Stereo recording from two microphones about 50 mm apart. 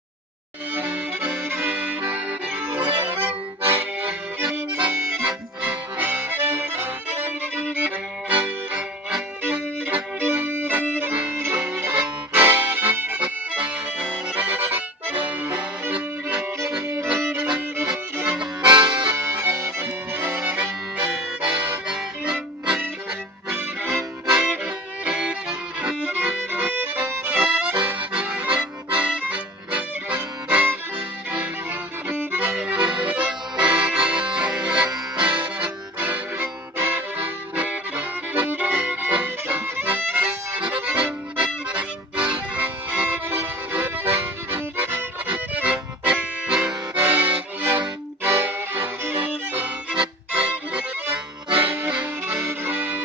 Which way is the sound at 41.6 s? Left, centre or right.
Right.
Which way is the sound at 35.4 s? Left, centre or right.
Right.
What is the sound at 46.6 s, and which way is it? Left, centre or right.
Accordion, right.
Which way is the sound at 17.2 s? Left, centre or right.
Right.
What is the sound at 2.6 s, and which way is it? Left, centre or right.
Accordion, right.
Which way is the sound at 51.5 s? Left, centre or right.
Right.